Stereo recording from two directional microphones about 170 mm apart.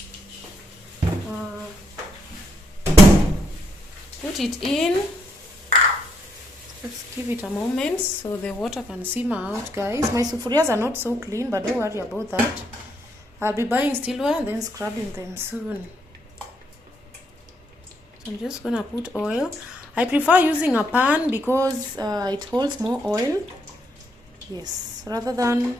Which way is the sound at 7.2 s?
15° right (ahead or behind).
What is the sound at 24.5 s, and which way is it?
A woman's voice, 20° right (ahead or behind).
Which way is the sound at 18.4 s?
5° right (ahead or behind).